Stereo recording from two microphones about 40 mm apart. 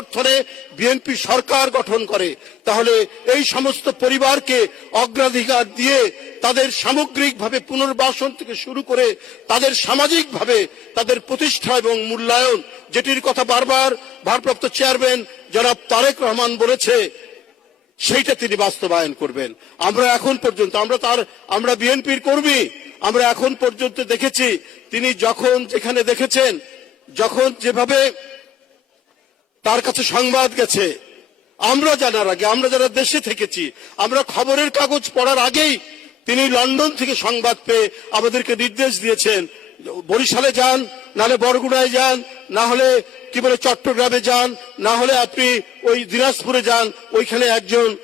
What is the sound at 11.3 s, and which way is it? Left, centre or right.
A man's voice, centre.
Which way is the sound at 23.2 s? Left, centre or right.
Centre.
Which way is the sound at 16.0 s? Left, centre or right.
Centre.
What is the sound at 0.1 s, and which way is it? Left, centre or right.
A man's voice, centre.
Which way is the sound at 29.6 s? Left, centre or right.
Centre.